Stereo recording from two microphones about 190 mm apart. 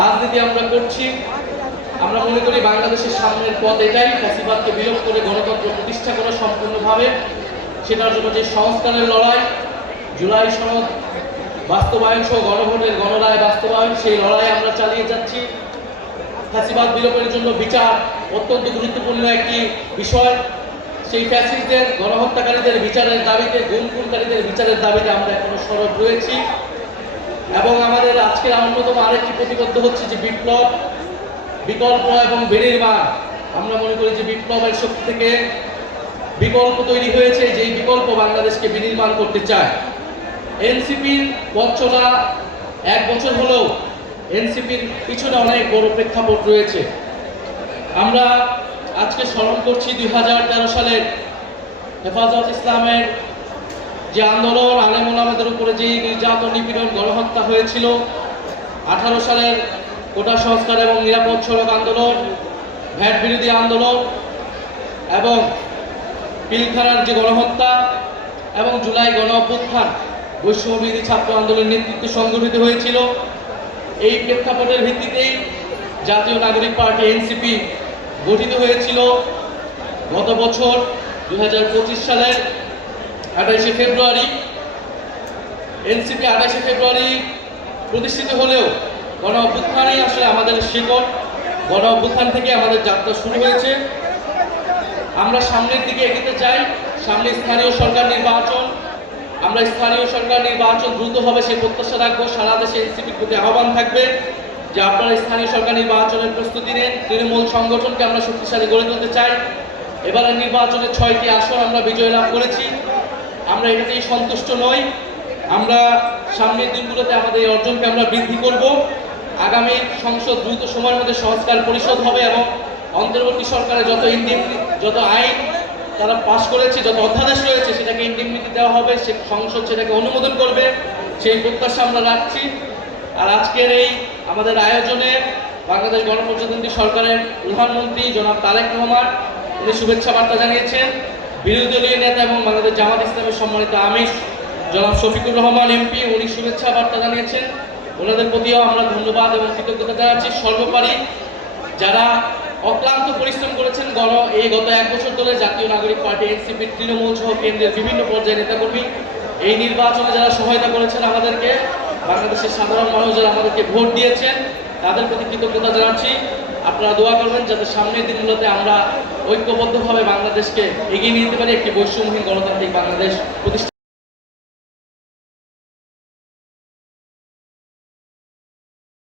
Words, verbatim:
রাজনীতি আমরা করছি, আমরা মনে করি বাংলাদেশের সামনের পথ এটাই, ফ্যাসিবাদকে বিলোপ করে গণতন্ত্র প্রতিষ্ঠা করা সম্পূর্ণভাবে। সেটার জন্য যে সংস্কারের লড়াই, জুলাই সনদ বাস্তবায়ন সহ গণভোটের গণরায় বাস্তবায়ন, সেই লড়াই আমরা চালিয়ে যাচ্ছি। ফ্যাসিবাদ বিলোপের জন্য বিচার অত্যন্ত গুরুত্বপূর্ণ একটি বিষয়। সেই ফ্যাসিস্টদের, গণহত্যাকারীদের বিচারের দাবিতে, গুম খুনকারীদের বিচারের দাবিতে আমরা এখনো সরব রয়েছি। এবং আমাদের আজকের অন্যতম আরেকটি প্রতিবদ্ধ হচ্ছে যে বিপ্লব, বিকল্প এবং বেনির্মাণ। আমরা মনে করি যে বিপ্লবের শক্তি থেকে বিকল্প তৈরি হয়েছে, যেই বিকল্প বাংলাদেশকে বিনির্মাণ করতে চায়। এনসিপির পথ চলা এক বছর হলেও এনসিপির পিছনে অনেক বড় প্রেক্ষাপট রয়েছে। আমরা আজকে স্মরণ করছি দুই হাজার তেরো সালের হেফাজত ইসলামের যে আন্দোলন, আলেম ওলামাদের উপরে যে নির্যাতন, নিপীড়ন, গণহত্যা হয়েছিল। আঠারো সালের কোটা সংস্কার এবং নিরাপদ সড়ক আন্দোলন, ভ্যাট বিরোধী আন্দোলন এবং পিলখানার যে গণহত্যা এবং জুলাই গণ অভ্যুত্থান, বৈষম্যবিরোধী ছাত্র আন্দোলনের নেতৃত্বে সংগঠিত হয়েছিল। এই প্রেক্ষাপটের ভিত্তিতেই জাতীয় নাগরিক পার্টি এনসিপি গঠিত হয়েছিল গত বছর দুই হাজার পঁচিশ সালের আঠাইশে ফেব্রুয়ারি। এনসিপি আঠাইশে ফেব্রুয়ারি প্রতিষ্ঠিত হলেও গণ অভ্যুত্থানই আসলে আমাদের শিকড়। গণ অভ্যুত্থান থেকে আমাদের যাত্রা শুরু হয়েছে। আমরা সামনের দিকে এগিয়ে চাই। সামনে স্থানীয় সরকার নির্বাচন, আমরা স্থানীয় সরকার নির্বাচন দ্রুত হবে সে প্রত্যাশা রাখবো। সারা দেশে এনসিপির প্রতি আহ্বান থাকবে যে আপনারা স্থানীয় সরকার নির্বাচনের প্রস্তুতি নেন। তৃণমূল সংগঠনকে আমরা শক্তিশালী গড়ে তুলতে চাই। এবারের নির্বাচনে ছয়টি আসন আমরা বিজয় লাভ করেছি। আমরা এটাতেই সন্তুষ্ট নই। আমরা সামনের দিনগুলোতে আমাদের এই অর্জনকে আমরা বৃদ্ধি করব। আগামী সংসদ দ্রুত সময়ের মধ্যে সংস্কার পরিষদ হবে এবং অন্তর্বর্তী সরকারের যত ইন্ডিমনি যত আইন তারা পাশ করেছে, যত অধ্যাদেশ রয়েছে সেটাকে ইন্ডিমনিটি দেওয়া হবে, সে সংসদ সেটাকে অনুমোদন করবে, সেই প্রত্যাশা আমরা রাখছি। আর আজকের এই আমাদের আয়োজনে বাংলাদেশ গণপ্রজাতন্ত্রী সরকারের প্রধানমন্ত্রী জনাব তারেক রহমান উনি শুভেচ্ছা বার্তা জানিয়েছেন। বিরোধী দলীয় নেতা এবং বাংলাদেশ জামাত ইসলামের সম্মানিত আমির জনাব শফিকুর রহমান এমপি উনি শুভেচ্ছা বার্তা জানিয়েছেন। ওনাদের প্রতিও আমরা ধন্যবাদ এবং কৃতজ্ঞতা জানাচ্ছি। সর্বোপরি যারা অক্লান্ত পরিশ্রম করেছেন গণ এই গত এক বছর ধরে জাতীয় নাগরিক পার্টি এনসিপি তৃণমূল সহ কেন্দ্রের বিভিন্ন পর্যায়ে নেতাকর্মী এই নির্বাচনে যারা সহায়তা করেছেন আমাদেরকে, বাংলাদেশের সাধারণ মানুষ যারা আমাদেরকে ভোট দিয়েছেন তাদের প্রতি কৃতজ্ঞতা জানাচ্ছি। আপনারা দোয়া করবেন যাতে সামনের দিনগুলোতে আমরা ঐক্যবদ্ধভাবে বাংলাদেশকে এগিয়ে নিয়ে যেতে পারি, একটি বৈষম্যহীন গণতান্ত্রিক বাংলাদেশ প্রতিষ্ঠা।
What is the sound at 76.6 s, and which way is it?
Speech, 35° right (ahead or behind).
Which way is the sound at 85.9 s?
35° right (ahead or behind).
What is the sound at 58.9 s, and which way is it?
Speech, 35° right (ahead or behind).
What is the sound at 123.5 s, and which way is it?
A man's voice, 35° right (ahead or behind).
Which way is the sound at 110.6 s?
35° right (ahead or behind).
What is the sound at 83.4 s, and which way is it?
Speech, 35° right (ahead or behind).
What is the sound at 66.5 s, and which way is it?
Speech, 35° right (ahead or behind).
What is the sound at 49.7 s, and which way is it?
Speech, 30° right (ahead or behind).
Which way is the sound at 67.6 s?
35° right (ahead or behind).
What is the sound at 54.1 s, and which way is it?
Speech, 35° right (ahead or behind).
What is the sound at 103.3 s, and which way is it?
A man's voice, 35° right (ahead or behind).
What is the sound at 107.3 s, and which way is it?
A man's voice, 35° right (ahead or behind).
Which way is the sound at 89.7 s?
35° right (ahead or behind).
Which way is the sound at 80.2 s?
35° right (ahead or behind).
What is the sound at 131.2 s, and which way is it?
A man's voice, 35° right (ahead or behind).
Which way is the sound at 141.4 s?
35° right (ahead or behind).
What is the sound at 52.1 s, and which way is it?
Speech, 35° right (ahead or behind).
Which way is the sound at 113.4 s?
35° right (ahead or behind).